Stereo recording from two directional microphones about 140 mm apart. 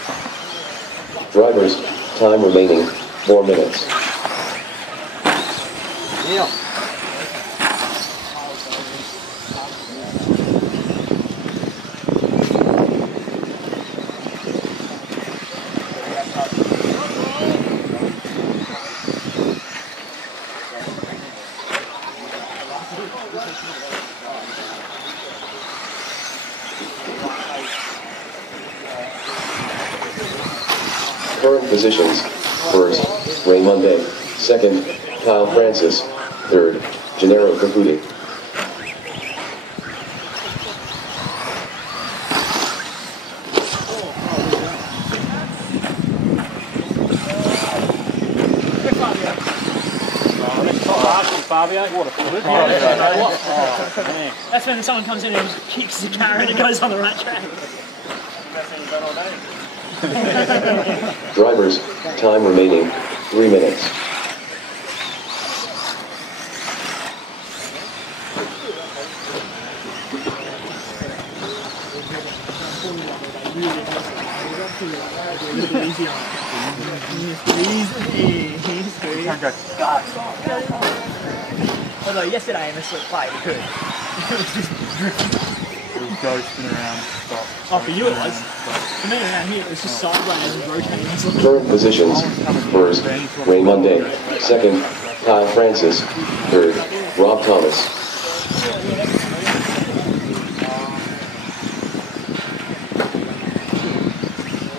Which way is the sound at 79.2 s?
5° right (ahead or behind).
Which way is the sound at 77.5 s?
35° right (ahead or behind).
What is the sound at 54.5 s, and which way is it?
A woman's voice, 30° left (ahead or behind).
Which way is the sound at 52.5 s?
20° left (ahead or behind).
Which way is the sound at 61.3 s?
40° left (ahead or behind).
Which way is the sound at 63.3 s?
55° left (ahead or behind).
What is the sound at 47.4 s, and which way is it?
Boat, centre (ahead or behind).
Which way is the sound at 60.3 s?
30° left (ahead or behind).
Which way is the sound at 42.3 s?
30° right (ahead or behind).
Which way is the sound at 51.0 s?
35° right (ahead or behind).